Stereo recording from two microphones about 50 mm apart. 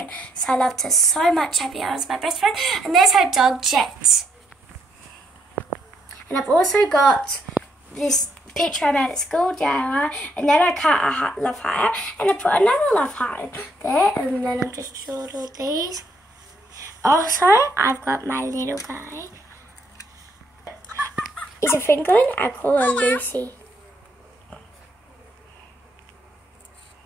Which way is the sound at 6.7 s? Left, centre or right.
Centre.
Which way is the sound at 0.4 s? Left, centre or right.
Centre.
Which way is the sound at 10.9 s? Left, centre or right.
Left.